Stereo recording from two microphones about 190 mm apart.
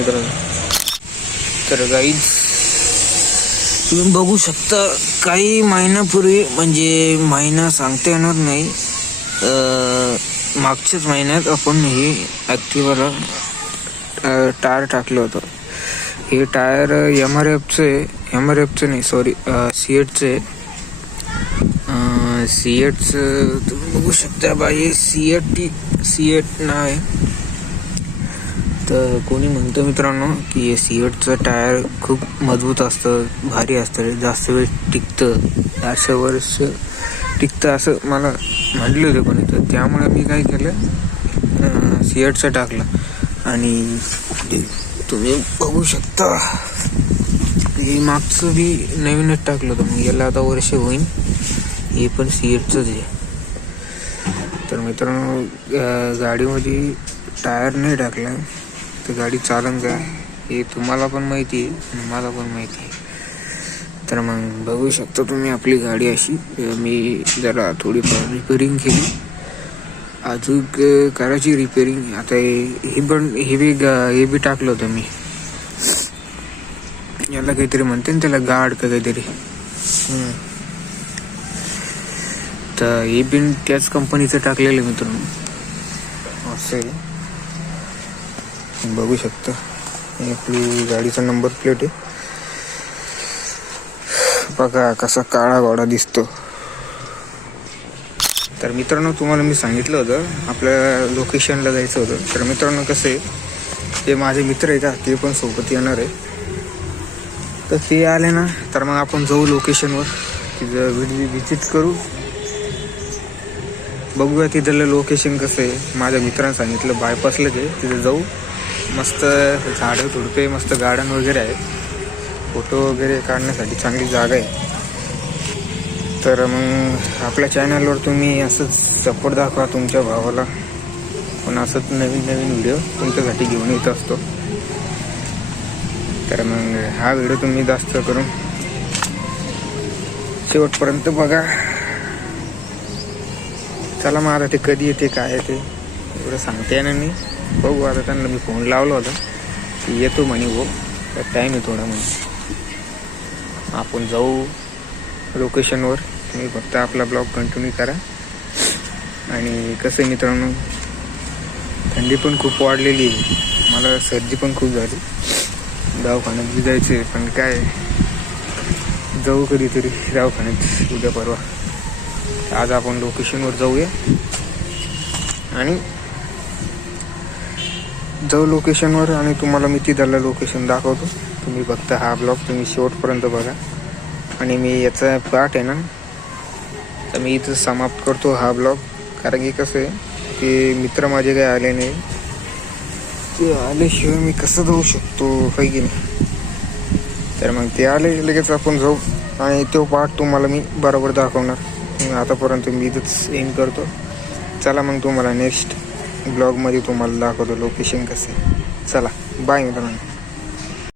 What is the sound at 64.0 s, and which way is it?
Speech, 15° right (ahead or behind).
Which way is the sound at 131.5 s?
5° right (ahead or behind).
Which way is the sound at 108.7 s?
Centre (ahead or behind).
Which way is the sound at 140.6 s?
5° right (ahead or behind).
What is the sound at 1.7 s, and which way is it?
Speech, 5° right (ahead or behind).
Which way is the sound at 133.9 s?
10° right (ahead or behind).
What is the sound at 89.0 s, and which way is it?
Speech, centre (ahead or behind).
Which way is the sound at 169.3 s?
10° right (ahead or behind).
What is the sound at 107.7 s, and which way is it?
Speech, 20° right (ahead or behind).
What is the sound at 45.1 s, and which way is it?
Speech, centre (ahead or behind).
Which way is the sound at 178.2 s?
5° right (ahead or behind).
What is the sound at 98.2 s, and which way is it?
Speech, centre (ahead or behind).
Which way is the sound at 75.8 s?
15° right (ahead or behind).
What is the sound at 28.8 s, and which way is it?
Speech, 20° right (ahead or behind).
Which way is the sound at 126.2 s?
5° right (ahead or behind).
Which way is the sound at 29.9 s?
10° right (ahead or behind).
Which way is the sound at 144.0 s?
5° right (ahead or behind).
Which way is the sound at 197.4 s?
Centre (ahead or behind).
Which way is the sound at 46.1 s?
15° right (ahead or behind).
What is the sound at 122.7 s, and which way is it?
Speech, 10° right (ahead or behind).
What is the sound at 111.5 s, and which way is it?
Speech, 15° right (ahead or behind).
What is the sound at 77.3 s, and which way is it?
Speech, 5° right (ahead or behind).